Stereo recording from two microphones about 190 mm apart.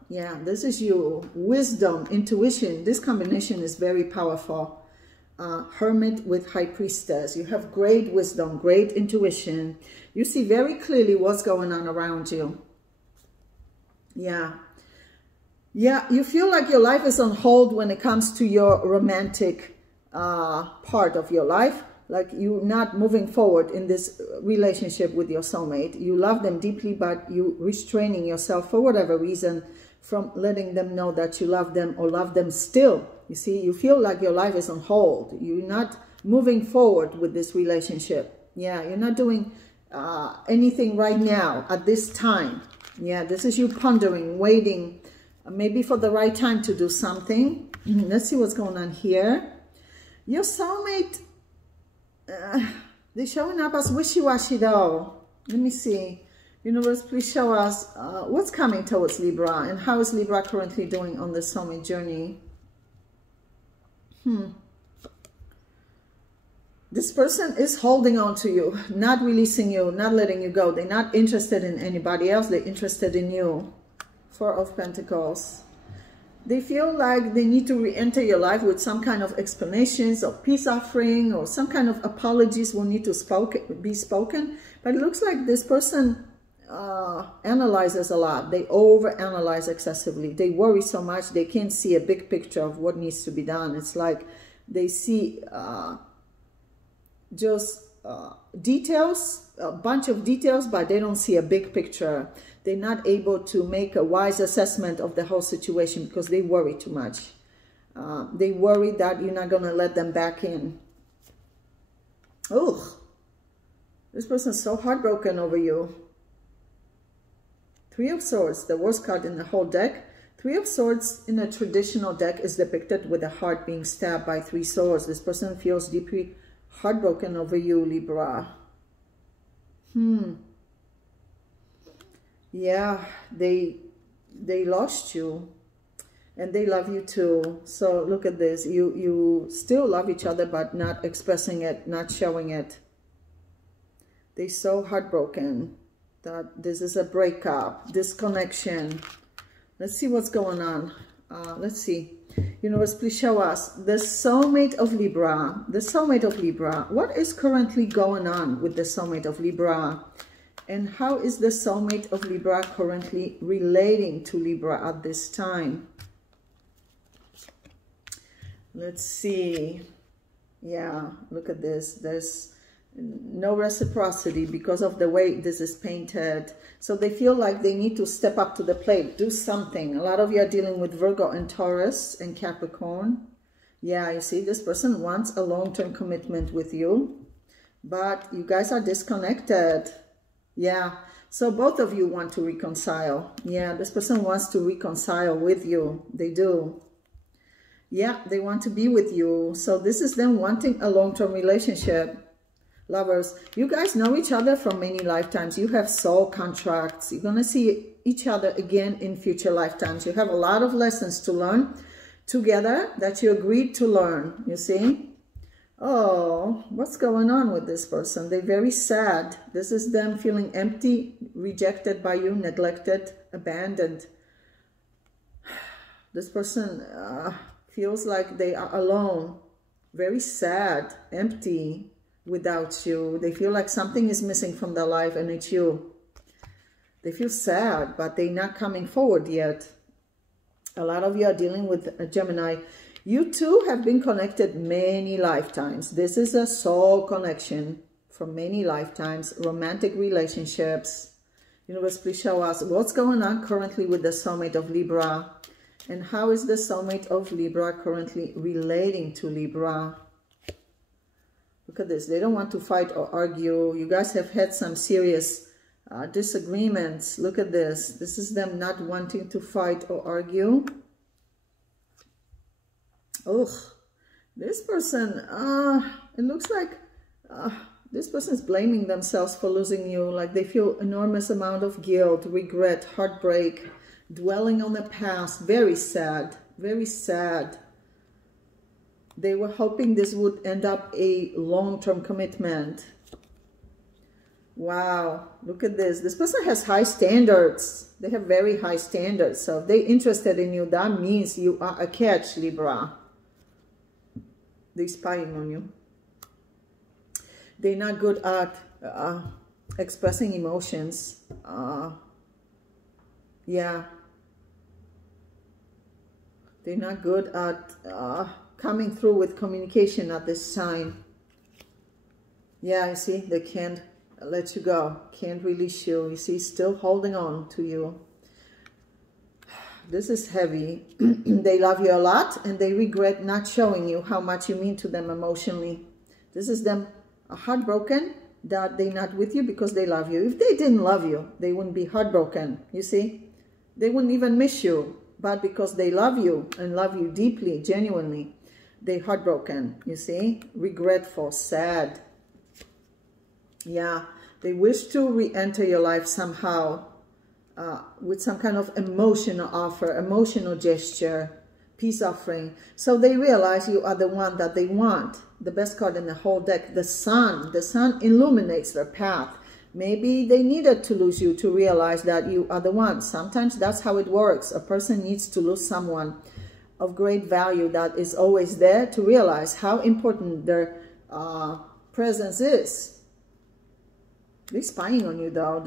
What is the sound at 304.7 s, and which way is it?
A woman's voice, 15° right (ahead or behind).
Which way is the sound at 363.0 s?
15° right (ahead or behind).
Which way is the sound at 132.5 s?
15° right (ahead or behind).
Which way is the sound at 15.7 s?
15° right (ahead or behind).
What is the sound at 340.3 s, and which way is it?
A woman's voice, 15° right (ahead or behind).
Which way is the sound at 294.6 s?
15° right (ahead or behind).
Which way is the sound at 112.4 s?
10° right (ahead or behind).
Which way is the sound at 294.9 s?
15° right (ahead or behind).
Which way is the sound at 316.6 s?
10° right (ahead or behind).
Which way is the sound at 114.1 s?
15° right (ahead or behind).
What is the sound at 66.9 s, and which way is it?
A woman's voice, 15° right (ahead or behind).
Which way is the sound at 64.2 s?
10° right (ahead or behind).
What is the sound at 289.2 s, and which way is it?
A woman's voice, 15° right (ahead or behind).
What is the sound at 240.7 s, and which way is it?
Speech, 10° right (ahead or behind).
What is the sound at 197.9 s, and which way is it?
Speech, 15° right (ahead or behind).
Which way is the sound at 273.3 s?
15° right (ahead or behind).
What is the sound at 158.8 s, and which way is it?
Speech, 15° right (ahead or behind).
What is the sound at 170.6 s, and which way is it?
Speech, 10° right (ahead or behind).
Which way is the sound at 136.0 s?
15° right (ahead or behind).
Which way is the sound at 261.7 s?
15° right (ahead or behind).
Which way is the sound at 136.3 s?
15° right (ahead or behind).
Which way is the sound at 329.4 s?
15° right (ahead or behind).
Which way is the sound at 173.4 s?
10° right (ahead or behind).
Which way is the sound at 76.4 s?
15° right (ahead or behind).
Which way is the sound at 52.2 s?
10° right (ahead or behind).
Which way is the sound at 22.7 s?
10° right (ahead or behind).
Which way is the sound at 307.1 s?
15° right (ahead or behind).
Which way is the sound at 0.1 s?
15° right (ahead or behind).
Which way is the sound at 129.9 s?
10° right (ahead or behind).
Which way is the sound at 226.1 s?
10° right (ahead or behind).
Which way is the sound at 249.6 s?
10° right (ahead or behind).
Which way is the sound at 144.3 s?
10° right (ahead or behind).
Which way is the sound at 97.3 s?
10° right (ahead or behind).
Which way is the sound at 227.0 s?
15° right (ahead or behind).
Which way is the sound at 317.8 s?
15° right (ahead or behind).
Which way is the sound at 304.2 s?
15° right (ahead or behind).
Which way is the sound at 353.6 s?
15° right (ahead or behind).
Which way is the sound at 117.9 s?
15° right (ahead or behind).